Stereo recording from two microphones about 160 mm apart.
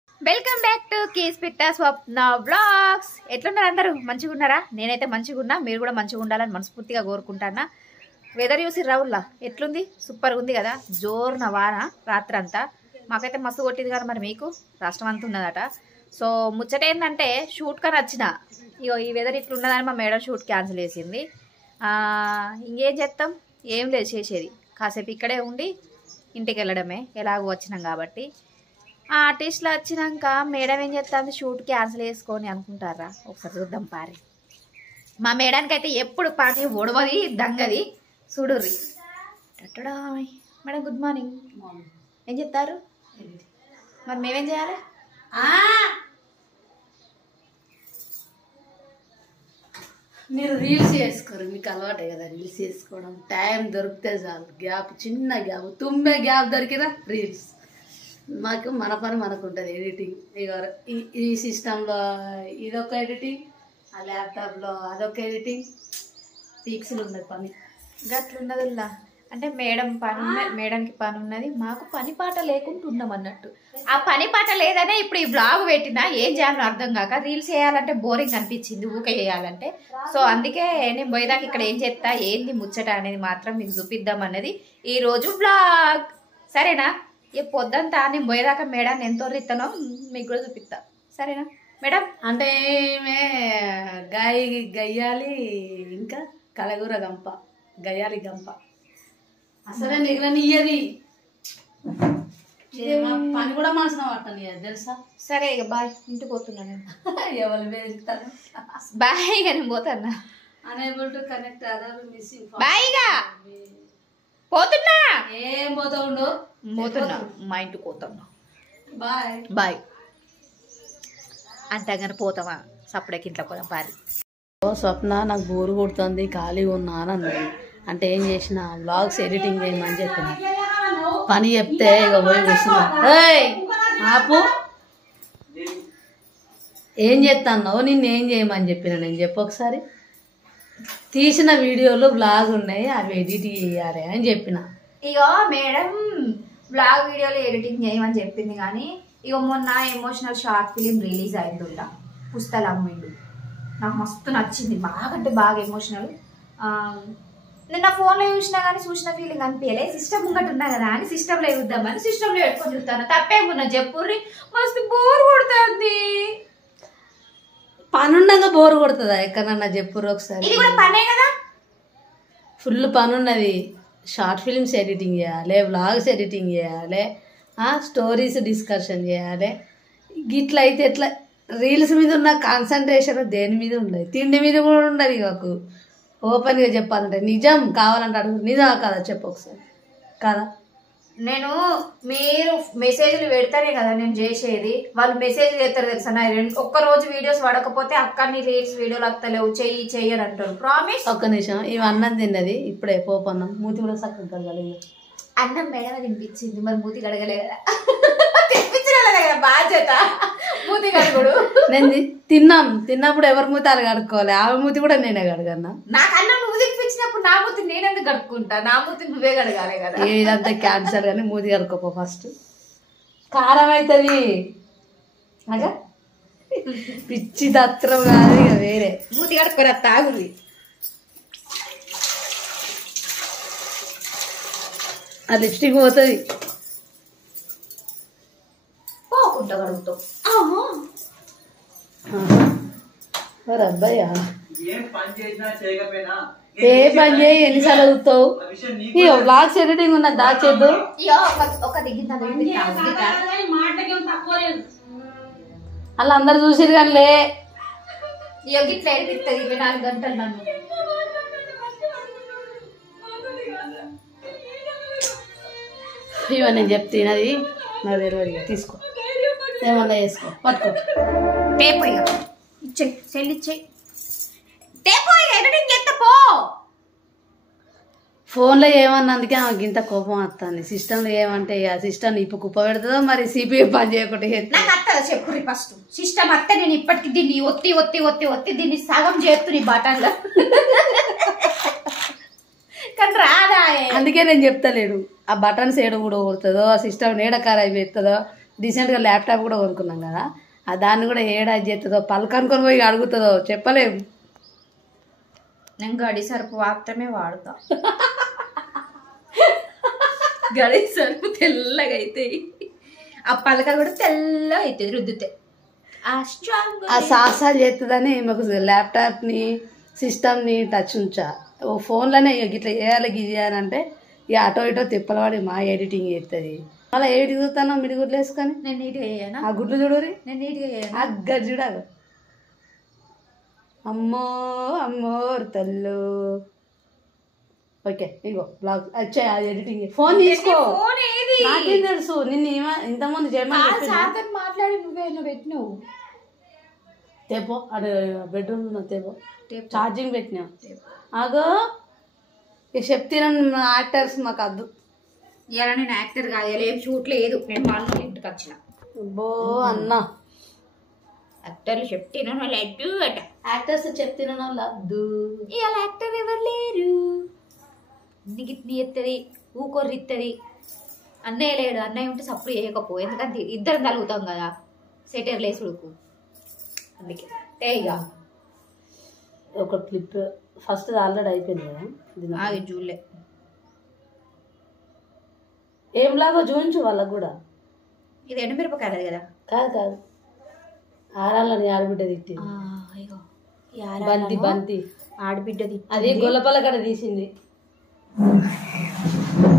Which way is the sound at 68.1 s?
Centre (ahead or behind).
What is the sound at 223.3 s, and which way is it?
A woman's voice, centre (ahead or behind).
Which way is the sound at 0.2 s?
5° left (ahead or behind).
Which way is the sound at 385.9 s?
20° left (ahead or behind).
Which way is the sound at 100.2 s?
30° left (ahead or behind).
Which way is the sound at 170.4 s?
15° left (ahead or behind).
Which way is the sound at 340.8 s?
20° left (ahead or behind).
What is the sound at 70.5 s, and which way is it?
A woman's voice, centre (ahead or behind).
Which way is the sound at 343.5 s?
40° left (ahead or behind).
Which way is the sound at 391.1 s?
30° left (ahead or behind).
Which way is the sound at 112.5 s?
Centre (ahead or behind).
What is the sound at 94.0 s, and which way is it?
A woman's voice, 25° left (ahead or behind).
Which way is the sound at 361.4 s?
5° left (ahead or behind).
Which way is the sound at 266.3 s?
5° right (ahead or behind).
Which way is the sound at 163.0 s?
5° left (ahead or behind).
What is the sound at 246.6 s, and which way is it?
A woman's voice, 15° right (ahead or behind).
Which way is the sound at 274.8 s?
Centre (ahead or behind).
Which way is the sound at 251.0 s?
20° left (ahead or behind).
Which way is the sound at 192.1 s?
15° left (ahead or behind).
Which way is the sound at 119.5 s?
Centre (ahead or behind).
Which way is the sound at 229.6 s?
80° left.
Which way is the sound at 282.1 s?
5° left (ahead or behind).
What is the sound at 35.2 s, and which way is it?
A woman's voice, 5° left (ahead or behind).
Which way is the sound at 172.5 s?
Centre (ahead or behind).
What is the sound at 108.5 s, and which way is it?
A woman's voice, 15° left (ahead or behind).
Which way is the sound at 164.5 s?
10° left (ahead or behind).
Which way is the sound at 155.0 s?
15° left (ahead or behind).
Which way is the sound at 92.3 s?
25° left (ahead or behind).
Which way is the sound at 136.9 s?
Centre (ahead or behind).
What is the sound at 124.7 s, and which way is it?
Speech, 10° left (ahead or behind).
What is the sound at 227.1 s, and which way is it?
A woman's voice, centre (ahead or behind).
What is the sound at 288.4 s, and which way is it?
A woman's voice, 15° right (ahead or behind).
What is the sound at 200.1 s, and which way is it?
A woman's voice, centre (ahead or behind).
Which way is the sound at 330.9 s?
15° right (ahead or behind).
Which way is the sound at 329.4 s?
15° right (ahead or behind).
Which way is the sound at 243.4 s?
25° right (ahead or behind).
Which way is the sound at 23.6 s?
5° left (ahead or behind).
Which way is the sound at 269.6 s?
30° right (ahead or behind).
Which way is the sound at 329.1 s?
10° left (ahead or behind).